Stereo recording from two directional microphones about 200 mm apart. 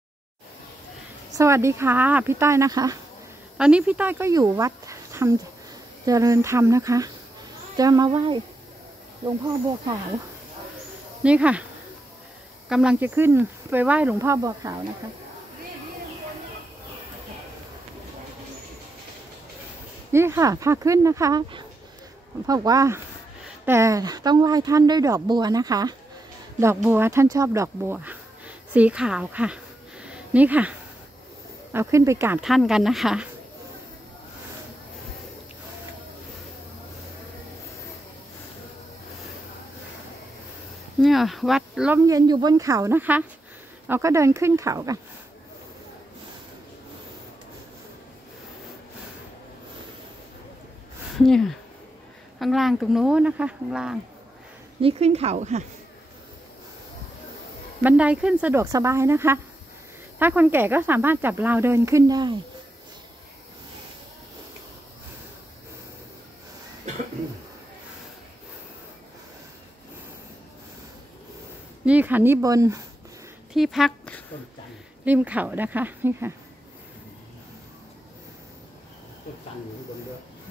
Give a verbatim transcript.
สวัสดีค่ะพี่ต้อยนะคะตอนนี้พี่ต้อยก็อยู่วัดธรรมเจริญธรรมนะคะจะมาไหว้หลวงพ่อบัวขาวนี่ค่ะกำลังจะขึ้นไปไหว้หลวงพ่อบัวขาวนะคะนี่ค่ะพาขึ้นนะคะผมบอกว่าแต่ต้องไหว้ท่านด้วยดอกบัวนะคะดอกบัวท่านชอบดอกบัวสีขาวค่ะนี่ค่ะเราขึ้นไปกราบท่านกันนะคะเนี่ยวัดร่มเย็นอยู่บนเขานะคะเราก็เดินขึ้นเขากันเนี่ยข้างล่างตรงโน้นนะคะข้างล่างนี่ขึ้นเขาค่ะบันไดขึ้นสะดวกสบายนะคะถ้าคนแก่ก็สามารถจับราวเดินขึ้นได้นี่ค่ะนี่บนที่พักริมเขานะคะนี่ค่ะ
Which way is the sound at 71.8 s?
10° right (ahead or behind).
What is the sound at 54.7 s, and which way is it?
Speech, 30° right (ahead or behind).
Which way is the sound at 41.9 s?
15° right (ahead or behind).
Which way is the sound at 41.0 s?
Centre (ahead or behind).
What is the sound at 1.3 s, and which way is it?
Speech, 15° right (ahead or behind).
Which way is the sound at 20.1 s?
15° right (ahead or behind).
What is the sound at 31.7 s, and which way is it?
Speech, 15° right (ahead or behind).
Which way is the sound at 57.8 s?
5° right (ahead or behind).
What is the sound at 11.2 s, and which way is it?
Speech, 5° right (ahead or behind).